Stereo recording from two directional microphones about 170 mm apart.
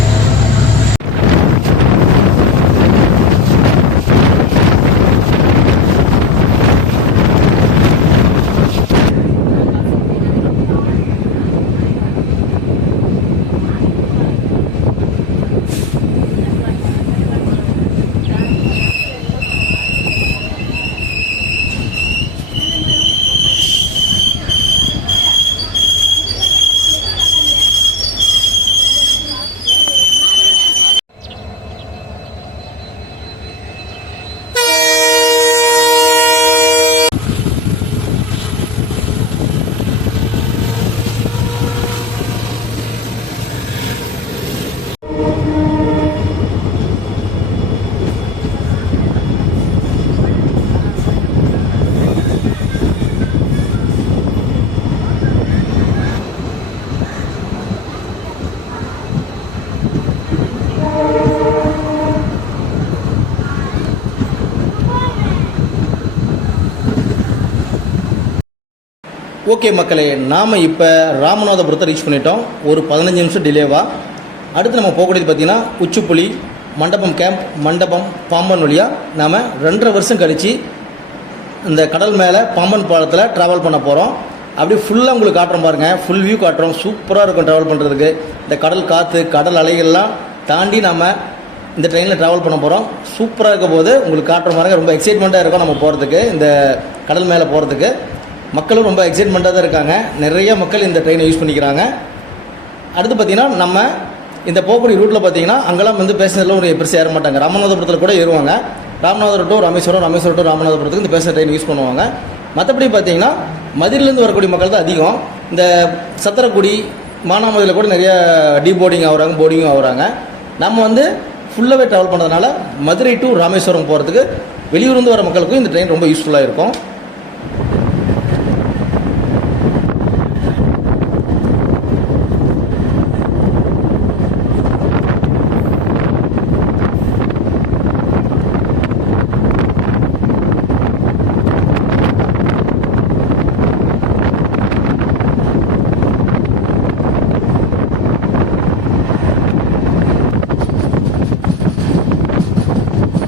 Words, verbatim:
Okay மக்களே, நாம் இப்போ ராமநாதபுரத்தை ரீச் பண்ணிட்டோம். ஒரு பதினஞ்சு நிமிஷம் டிலேவா. அடுத்து நம்ம போகக்கூடியது பார்த்திங்கன்னா உச்சிப்புலி மண்டபம் கேம்ப், மண்டபம் பாம்பன் வழியாக நாம் ரெண்டரை வருஷம் கழித்து இந்த கடல் மேலே பாம்பன் பாலத்தில் ட்ராவல் பண்ண போகிறோம். அப்படி ஃபுல்லாக உங்களுக்கு காட்டுறோம் பாருங்கள், ஃபுல் வியூ காட்டுறோம். சூப்பராக இருக்கும் ட்ராவல் பண்ணுறதுக்கு. இந்த கடல் காற்று, கடல் அலைகள்லாம் தாண்டி நம்ம இந்த ட்ரெயினில் ட்ராவல் பண்ண போகிறோம். சூப்பராக இருக்க போது உங்களுக்கு காட்டுற பாருங்க. ரொம்ப எக்ஸைட்மெண்ட்டாக இருக்கும் நம்ம போகிறதுக்கு, இந்த கடல் மேலே போகிறதுக்கு. மக்களும் ரொம்ப எக்ஸைட்மெண்ட்டாக தான் இருக்காங்க. நிறைய மக்கள் இந்த ட்ரெயினை யூஸ் பண்ணிக்கிறாங்க. அடுத்து பார்த்திங்கன்னா நம்ம இந்த போகக்கூடிய ரூட்டில் பார்த்திங்கன்னா அங்கெல்லாம் வந்து பேசஞ்சர்லாம் ஒரு பெருசாக ஏற மாட்டாங்க. ராமநாதபுரத்தில் கூட ஏறுவாங்க. ராமநாதபுரம் டு ராமேஸ்வரம், ராமேஸ்வரம் டு ராமநாதபுரத்துக்கு இந்த பேசஞ்சர் ட்ரெயின் யூஸ் பண்ணுவாங்க. மற்றபடி பார்த்திங்கன்னா மதுரையிலேருந்து வரக்கூடிய மக்கள் தான் அதிகம். இந்த சத்திரக்குடி, மானாமதுரையில் கூட நிறைய டீ போர்டிங் ஆகுறாங்க, போர்டிங்கும் ஆகுறாங்க. நம்ம வந்து ஃபுல்லாகவே ட்ராவல் பண்ணுறதுனால மதுரை டு ராமேஸ்வரம் போகிறதுக்கு வெளியூர்ந்து வர மக்களுக்கும் இந்த ட்ரெயின் ரொம்ப யூஸ்ஃபுல்லாக இருக்கும்.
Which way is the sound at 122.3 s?
30° right (ahead or behind).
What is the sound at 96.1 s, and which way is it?
A man's voice, 25° right (ahead or behind).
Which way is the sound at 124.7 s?
25° right (ahead or behind).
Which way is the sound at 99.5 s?
30° right (ahead or behind).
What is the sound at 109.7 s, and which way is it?
A man's voice, 25° right (ahead or behind).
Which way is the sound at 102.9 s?
25° right (ahead or behind).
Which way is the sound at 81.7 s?
25° right (ahead or behind).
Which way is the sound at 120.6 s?
30° right (ahead or behind).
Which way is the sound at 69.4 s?
25° right (ahead or behind).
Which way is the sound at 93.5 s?
25° right (ahead or behind).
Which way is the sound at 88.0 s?
25° right (ahead or behind).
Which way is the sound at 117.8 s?
25° right (ahead or behind).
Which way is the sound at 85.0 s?
25° right (ahead or behind).